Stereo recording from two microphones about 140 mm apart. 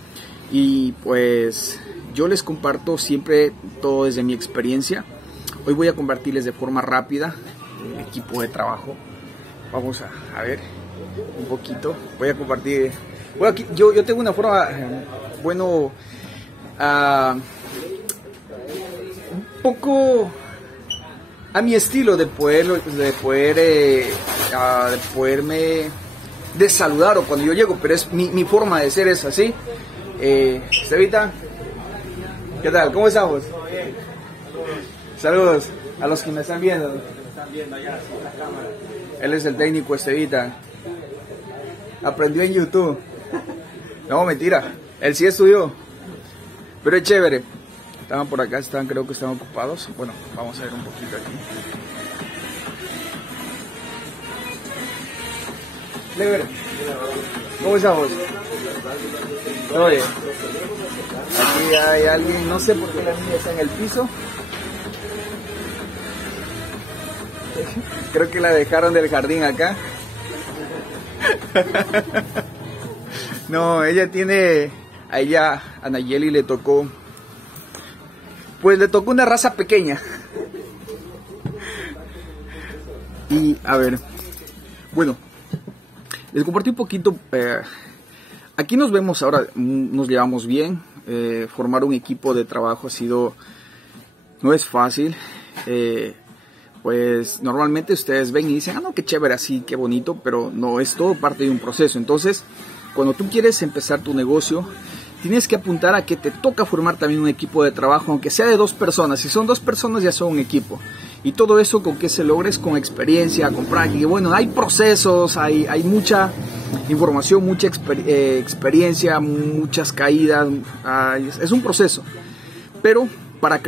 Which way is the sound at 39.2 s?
10° left (ahead or behind).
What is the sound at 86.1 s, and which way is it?
Speech, 10° right (ahead or behind).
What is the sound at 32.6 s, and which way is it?
Speech, 5° left (ahead or behind).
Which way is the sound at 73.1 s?
Centre (ahead or behind).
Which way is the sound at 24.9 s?
Centre (ahead or behind).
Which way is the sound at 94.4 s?
10° right (ahead or behind).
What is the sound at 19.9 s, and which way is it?
Speech, 10° right (ahead or behind).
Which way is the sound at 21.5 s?
Centre (ahead or behind).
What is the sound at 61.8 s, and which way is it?
Speech, 20° left (ahead or behind).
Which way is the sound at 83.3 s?
25° right (ahead or behind).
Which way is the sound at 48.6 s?
10° right (ahead or behind).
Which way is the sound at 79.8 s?
20° right (ahead or behind).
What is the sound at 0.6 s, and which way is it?
Speech, 5° right (ahead or behind).